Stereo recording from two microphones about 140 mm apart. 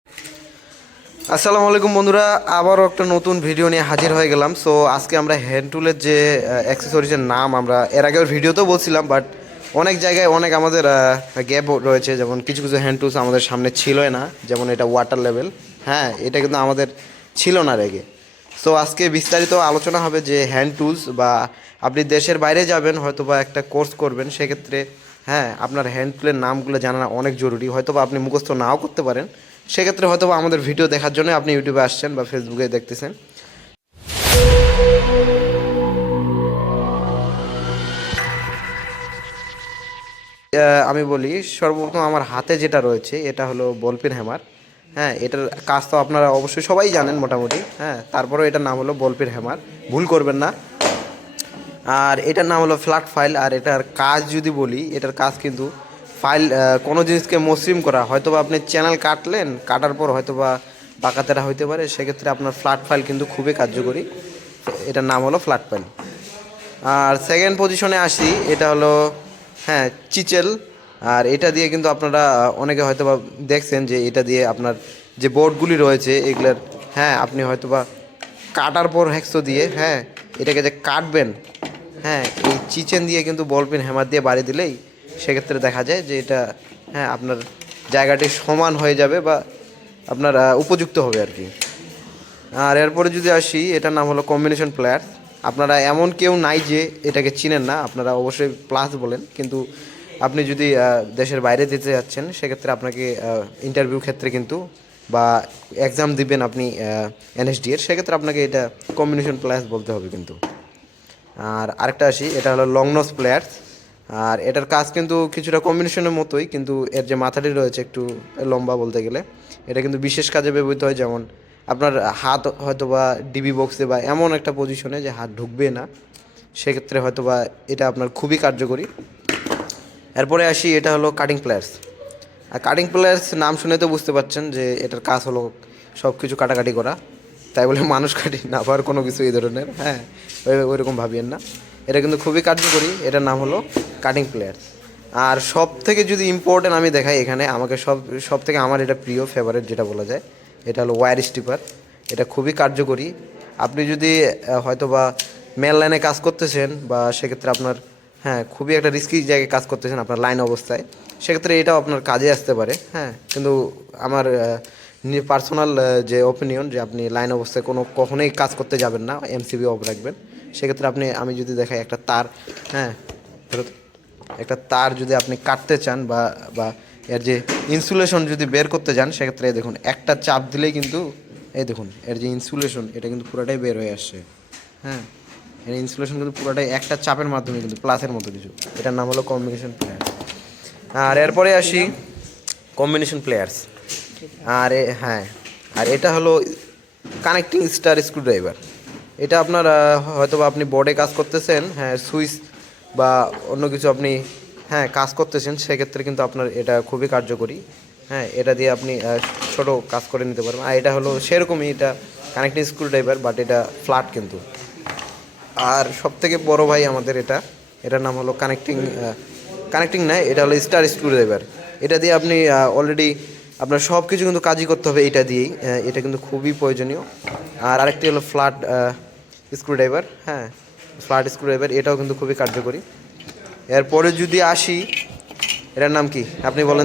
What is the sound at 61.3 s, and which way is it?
A man's voice, 10° right (ahead or behind).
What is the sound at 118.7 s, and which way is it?
A man's voice, 15° right (ahead or behind).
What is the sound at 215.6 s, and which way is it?
A man's voice, 15° right (ahead or behind).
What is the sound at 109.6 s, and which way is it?
Speech, 5° left (ahead or behind).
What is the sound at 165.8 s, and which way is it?
A man's voice, 15° right (ahead or behind).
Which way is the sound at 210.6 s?
15° right (ahead or behind).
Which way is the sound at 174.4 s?
10° right (ahead or behind).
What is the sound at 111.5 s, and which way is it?
Speech, 15° right (ahead or behind).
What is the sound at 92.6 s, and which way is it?
Speech, 10° right (ahead or behind).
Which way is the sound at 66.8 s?
10° right (ahead or behind).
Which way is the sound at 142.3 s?
15° right (ahead or behind).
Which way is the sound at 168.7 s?
10° right (ahead or behind).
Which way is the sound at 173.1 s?
10° left (ahead or behind).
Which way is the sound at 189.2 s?
Centre (ahead or behind).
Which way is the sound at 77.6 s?
10° left (ahead or behind).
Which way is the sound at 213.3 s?
10° right (ahead or behind).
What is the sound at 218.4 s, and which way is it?
A man's voice, 15° right (ahead or behind).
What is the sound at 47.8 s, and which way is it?
A man's voice, 15° right (ahead or behind).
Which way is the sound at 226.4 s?
25° right (ahead or behind).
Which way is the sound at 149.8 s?
Centre (ahead or behind).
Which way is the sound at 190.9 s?
10° right (ahead or behind).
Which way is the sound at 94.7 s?
10° right (ahead or behind).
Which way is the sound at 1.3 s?
5° right (ahead or behind).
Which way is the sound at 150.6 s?
10° right (ahead or behind).